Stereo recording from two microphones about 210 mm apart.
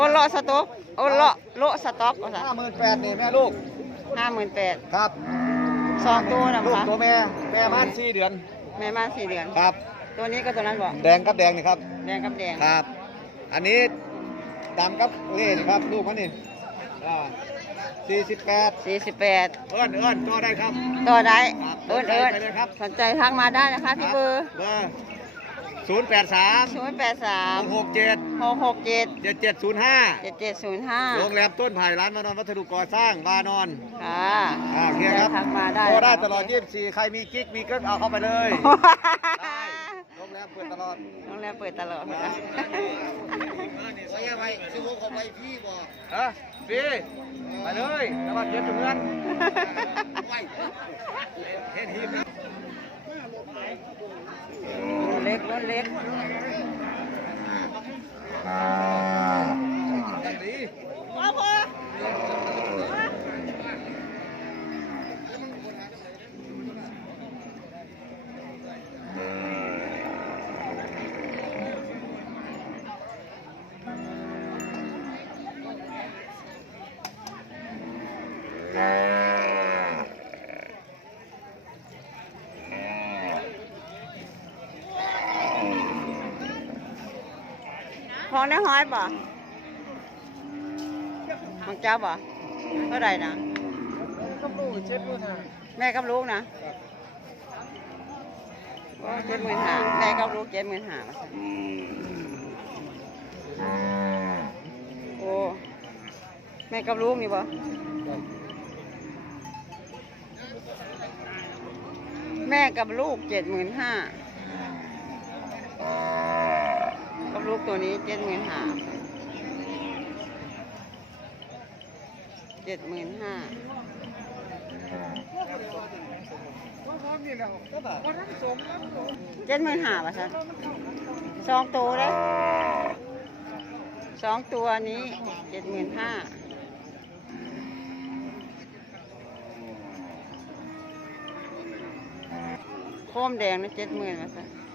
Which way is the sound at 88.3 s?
10° right (ahead or behind).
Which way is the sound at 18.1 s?
35° left (ahead or behind).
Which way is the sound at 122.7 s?
Centre (ahead or behind).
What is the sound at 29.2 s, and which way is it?
Speech, 40° left (ahead or behind).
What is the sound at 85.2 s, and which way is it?
Crowd, 25° right (ahead or behind).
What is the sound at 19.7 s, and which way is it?
Speech, 40° left (ahead or behind).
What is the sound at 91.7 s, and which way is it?
Speech, centre (ahead or behind).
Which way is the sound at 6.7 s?
15° left (ahead or behind).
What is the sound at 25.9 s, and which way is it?
Speech, 40° left (ahead or behind).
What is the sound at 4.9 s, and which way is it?
Speech, 15° left (ahead or behind).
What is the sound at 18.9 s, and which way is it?
Speech, 5° right (ahead or behind).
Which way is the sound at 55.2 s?
10° left (ahead or behind).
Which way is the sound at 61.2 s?
30° left (ahead or behind).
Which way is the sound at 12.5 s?
50° left (ahead or behind).